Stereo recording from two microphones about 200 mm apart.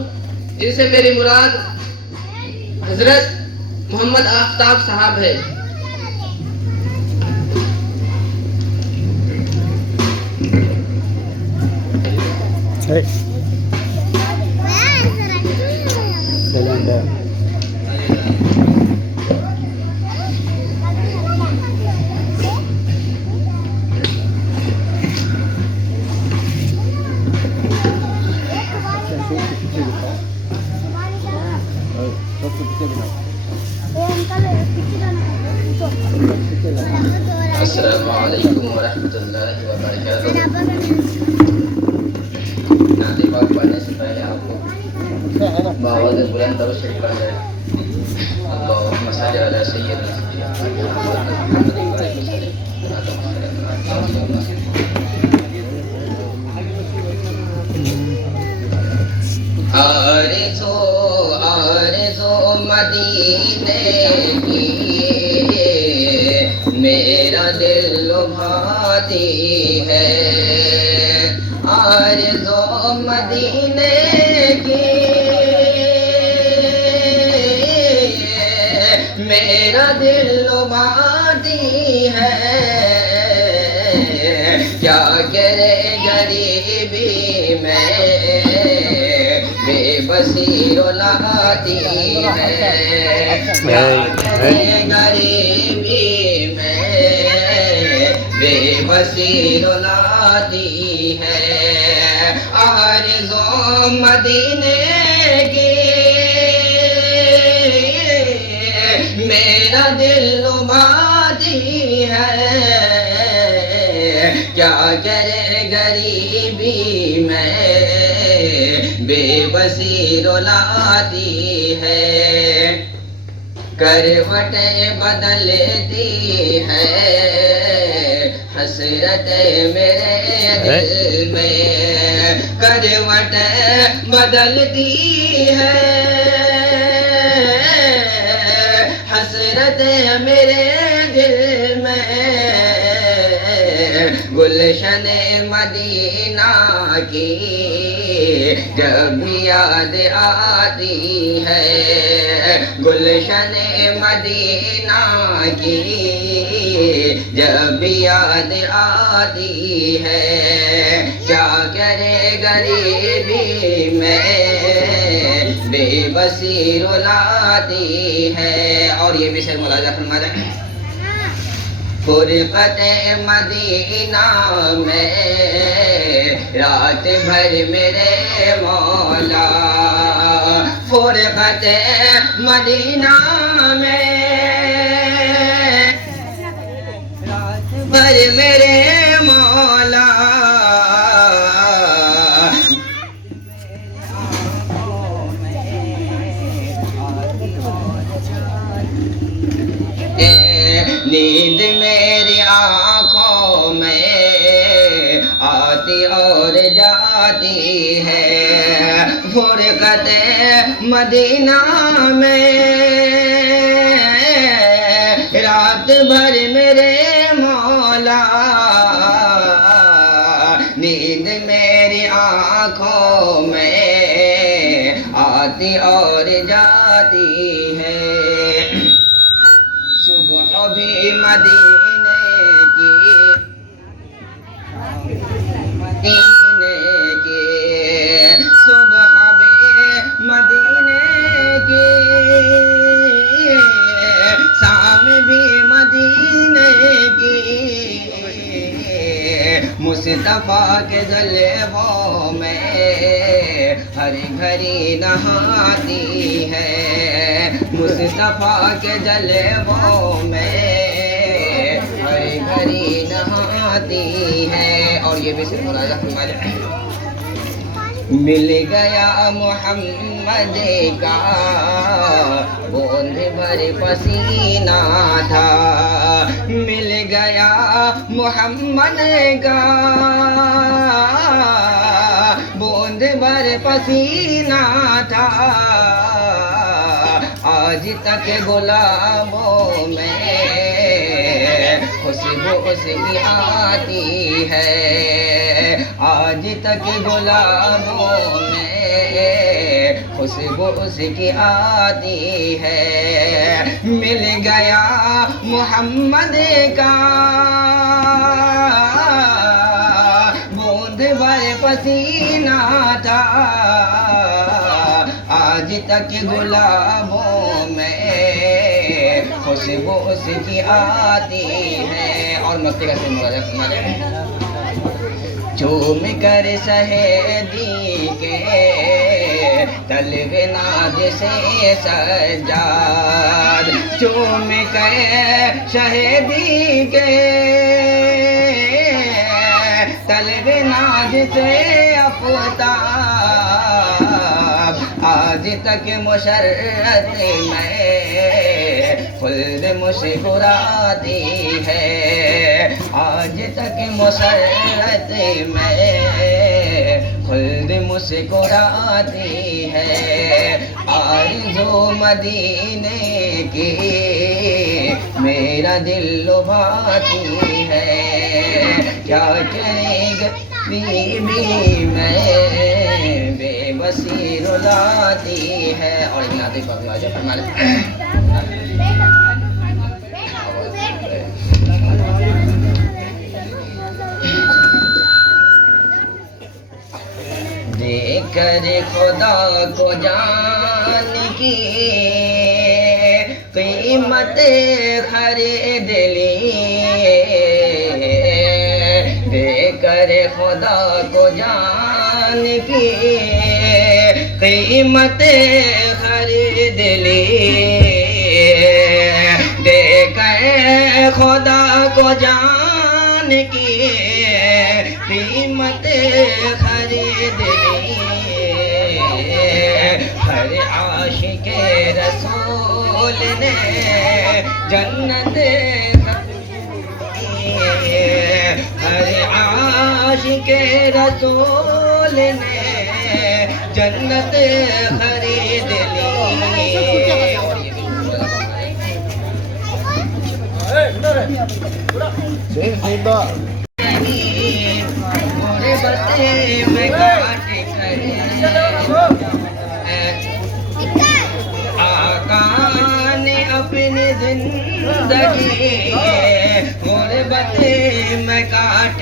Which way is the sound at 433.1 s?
50° left (ahead or behind).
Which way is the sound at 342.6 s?
50° left (ahead or behind).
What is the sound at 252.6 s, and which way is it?
Speech, 50° left (ahead or behind).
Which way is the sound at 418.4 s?
50° left (ahead or behind).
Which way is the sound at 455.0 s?
50° left (ahead or behind).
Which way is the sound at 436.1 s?
50° left (ahead or behind).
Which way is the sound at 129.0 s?
50° left (ahead or behind).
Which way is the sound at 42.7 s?
30° left (ahead or behind).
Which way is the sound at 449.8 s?
50° left (ahead or behind).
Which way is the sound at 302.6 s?
50° left (ahead or behind).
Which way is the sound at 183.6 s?
50° left (ahead or behind).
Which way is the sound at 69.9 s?
45° left (ahead or behind).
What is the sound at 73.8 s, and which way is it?
Music, 45° left (ahead or behind).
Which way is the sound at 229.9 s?
50° left (ahead or behind).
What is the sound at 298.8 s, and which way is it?
Music, 50° left (ahead or behind).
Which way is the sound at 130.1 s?
50° left (ahead or behind).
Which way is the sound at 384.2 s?
50° left (ahead or behind).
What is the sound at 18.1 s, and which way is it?
Music, 45° left (ahead or behind).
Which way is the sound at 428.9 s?
50° left (ahead or behind).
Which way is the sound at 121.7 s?
50° left (ahead or behind).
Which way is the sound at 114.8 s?
50° left (ahead or behind).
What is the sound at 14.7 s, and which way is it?
Children playing, 60° left (ahead or behind).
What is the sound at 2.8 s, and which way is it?
Speech, 45° left (ahead or behind).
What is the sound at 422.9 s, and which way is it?
Speech, 50° left (ahead or behind).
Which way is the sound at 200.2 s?
50° left (ahead or behind).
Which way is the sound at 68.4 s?
50° left (ahead or behind).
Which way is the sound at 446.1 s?
50° left (ahead or behind).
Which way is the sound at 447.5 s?
50° left (ahead or behind).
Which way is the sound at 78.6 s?
45° left (ahead or behind).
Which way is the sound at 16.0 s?
45° left (ahead or behind).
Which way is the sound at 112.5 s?
50° left (ahead or behind).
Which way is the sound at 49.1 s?
45° left (ahead or behind).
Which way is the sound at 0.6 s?
45° left (ahead or behind).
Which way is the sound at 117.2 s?
50° left (ahead or behind).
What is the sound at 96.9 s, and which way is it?
Music, 45° left (ahead or behind).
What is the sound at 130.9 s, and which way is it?
Music, 50° left (ahead or behind).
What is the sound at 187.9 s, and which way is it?
Music, 50° left (ahead or behind).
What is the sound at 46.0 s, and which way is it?
Speech, 45° left (ahead or behind).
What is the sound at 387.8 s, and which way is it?
Speech, 50° left (ahead or behind).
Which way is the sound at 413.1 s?
50° left (ahead or behind).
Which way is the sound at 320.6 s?
50° left (ahead or behind).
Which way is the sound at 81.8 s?
45° left (ahead or behind).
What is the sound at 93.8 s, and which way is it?
Speech, 20° left (ahead or behind).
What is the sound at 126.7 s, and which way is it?
Music, 50° left (ahead or behind).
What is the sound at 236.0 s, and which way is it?
Music, 50° left (ahead or behind).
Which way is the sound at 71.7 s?
45° left (ahead or behind).